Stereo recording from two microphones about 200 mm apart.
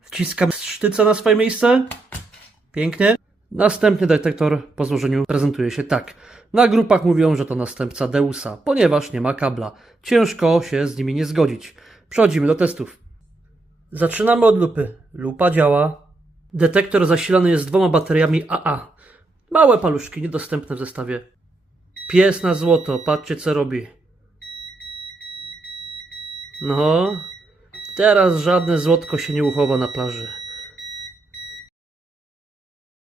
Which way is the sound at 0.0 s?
5° right (ahead or behind).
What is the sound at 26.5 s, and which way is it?
Speech, 5° right (ahead or behind).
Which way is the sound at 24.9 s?
25° left (ahead or behind).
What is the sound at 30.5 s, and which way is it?
Alarm, centre (ahead or behind).